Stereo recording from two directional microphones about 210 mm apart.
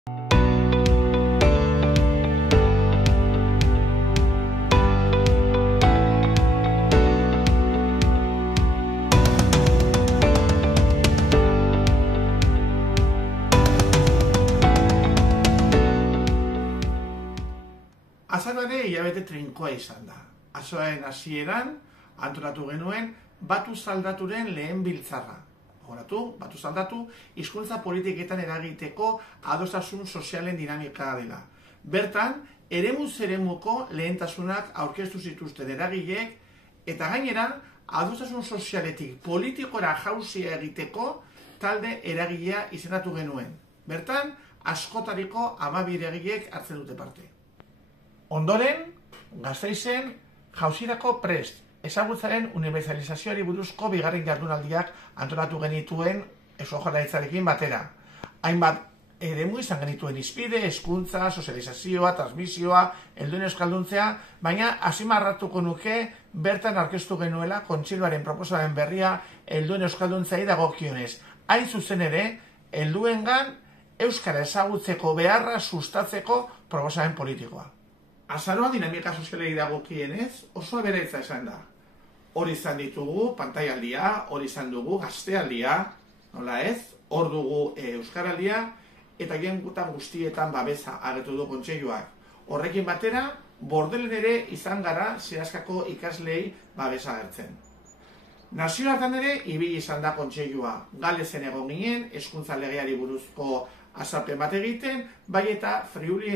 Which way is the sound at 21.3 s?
Centre (ahead or behind).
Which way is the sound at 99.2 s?
Centre (ahead or behind).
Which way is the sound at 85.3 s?
Centre (ahead or behind).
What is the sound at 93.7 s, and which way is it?
Speech, centre (ahead or behind).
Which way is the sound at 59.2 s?
5° right (ahead or behind).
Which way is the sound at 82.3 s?
Centre (ahead or behind).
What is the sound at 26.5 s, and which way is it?
Speech, centre (ahead or behind).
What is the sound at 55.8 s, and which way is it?
Speech, 25° right (ahead or behind).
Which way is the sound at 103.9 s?
Centre (ahead or behind).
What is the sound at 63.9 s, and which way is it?
Speech, 5° right (ahead or behind).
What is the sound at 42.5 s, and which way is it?
Speech, centre (ahead or behind).